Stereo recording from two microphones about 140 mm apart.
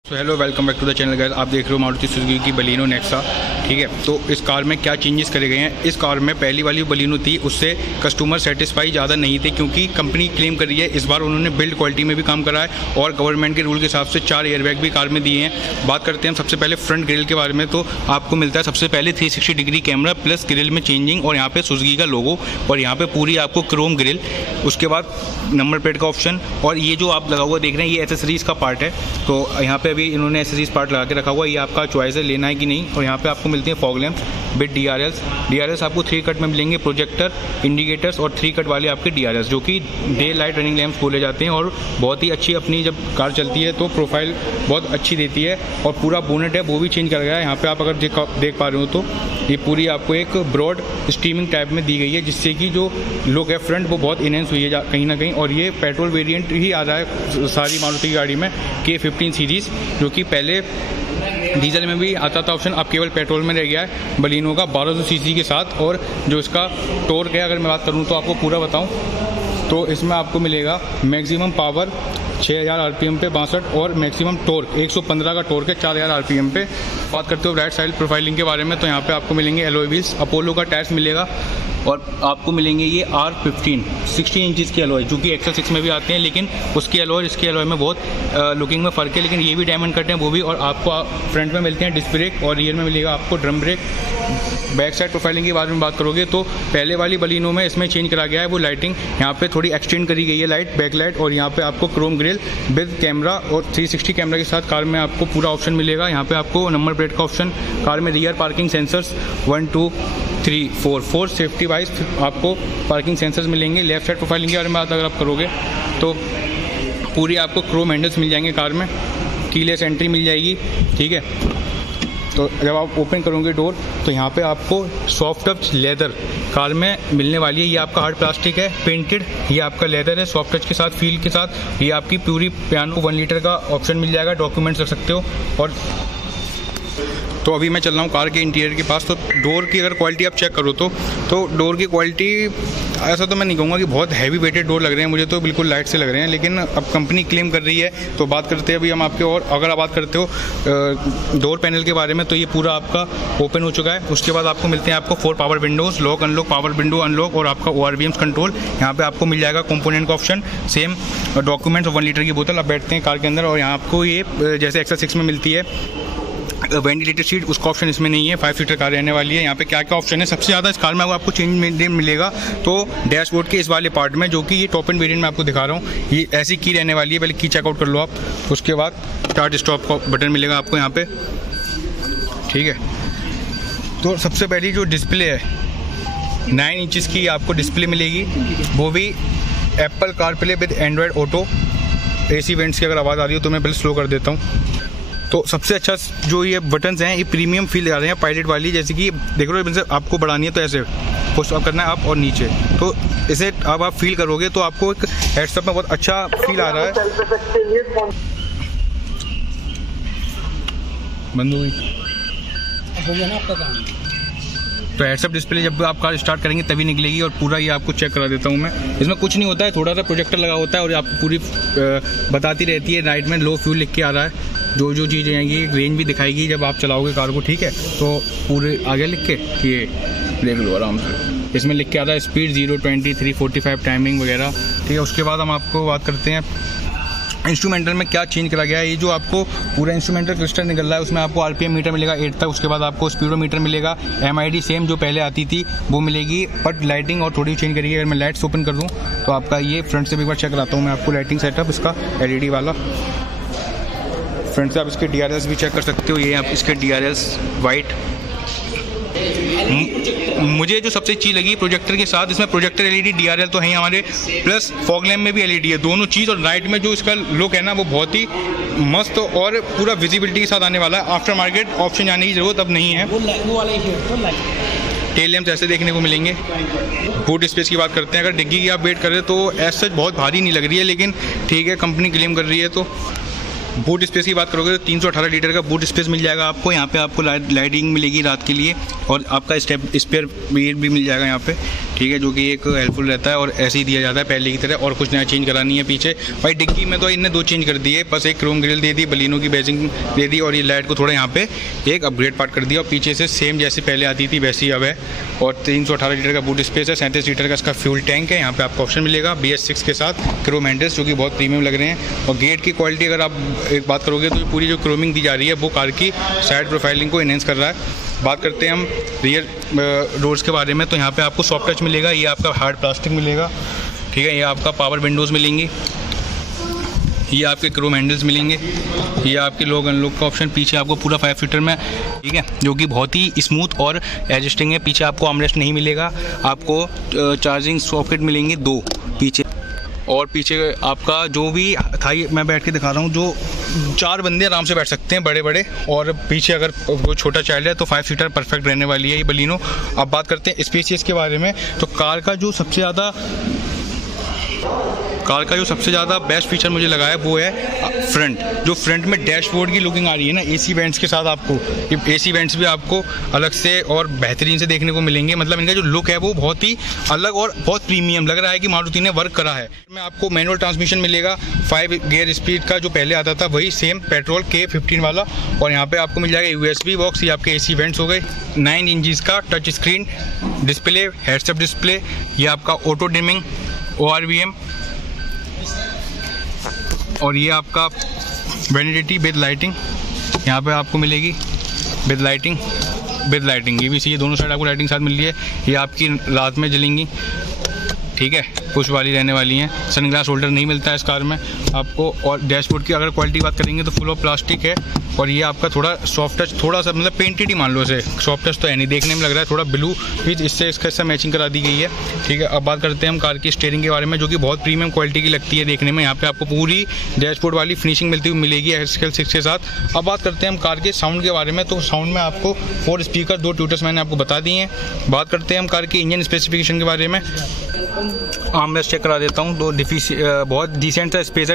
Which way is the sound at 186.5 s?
Centre (ahead or behind).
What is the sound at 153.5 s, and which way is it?
Speech, 45° left (ahead or behind).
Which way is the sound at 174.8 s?
40° left (ahead or behind).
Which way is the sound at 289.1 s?
10° left (ahead or behind).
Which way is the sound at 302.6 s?
25° left (ahead or behind).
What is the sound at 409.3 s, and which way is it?
A man's voice, 25° left (ahead or behind).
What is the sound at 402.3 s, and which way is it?
Speech, 25° left (ahead or behind).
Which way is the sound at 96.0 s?
15° left (ahead or behind).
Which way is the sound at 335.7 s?
25° left (ahead or behind).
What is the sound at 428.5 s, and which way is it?
Speech, 15° left (ahead or behind).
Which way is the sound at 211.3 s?
Centre (ahead or behind).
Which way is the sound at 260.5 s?
10° left (ahead or behind).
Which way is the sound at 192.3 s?
Centre (ahead or behind).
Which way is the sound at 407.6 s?
15° left (ahead or behind).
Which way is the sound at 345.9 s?
35° left (ahead or behind).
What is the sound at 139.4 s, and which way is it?
A man's voice, 20° left (ahead or behind).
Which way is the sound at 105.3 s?
Centre (ahead or behind).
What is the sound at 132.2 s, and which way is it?
A man's voice, centre (ahead or behind).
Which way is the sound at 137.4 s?
Centre (ahead or behind).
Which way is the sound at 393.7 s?
25° left (ahead or behind).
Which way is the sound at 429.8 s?
20° left (ahead or behind).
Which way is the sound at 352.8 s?
45° left (ahead or behind).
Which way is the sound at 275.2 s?
10° left (ahead or behind).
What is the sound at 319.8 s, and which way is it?
Speech, 30° left (ahead or behind).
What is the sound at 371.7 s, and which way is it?
A man's voice, 20° left (ahead or behind).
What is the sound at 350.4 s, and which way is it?
Speech, 50° left (ahead or behind).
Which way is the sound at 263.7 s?
10° left (ahead or behind).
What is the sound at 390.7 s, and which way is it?
Speech, 20° left (ahead or behind).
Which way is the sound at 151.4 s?
30° left (ahead or behind).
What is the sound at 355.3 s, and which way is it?
A man's voice, 10° left (ahead or behind).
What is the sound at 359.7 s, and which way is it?
A man's voice, 40° left (ahead or behind).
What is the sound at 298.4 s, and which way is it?
A man's voice, 5° left (ahead or behind).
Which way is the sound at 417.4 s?
20° left (ahead or behind).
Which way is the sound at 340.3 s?
30° left (ahead or behind).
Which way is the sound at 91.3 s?
15° left (ahead or behind).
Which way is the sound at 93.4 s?
Centre (ahead or behind).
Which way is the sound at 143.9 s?
10° left (ahead or behind).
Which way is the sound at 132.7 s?
20° left (ahead or behind).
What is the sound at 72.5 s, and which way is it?
A man's voice, 40° left (ahead or behind).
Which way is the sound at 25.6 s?
10° left (ahead or behind).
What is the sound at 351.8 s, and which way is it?
Speech, 30° left (ahead or behind).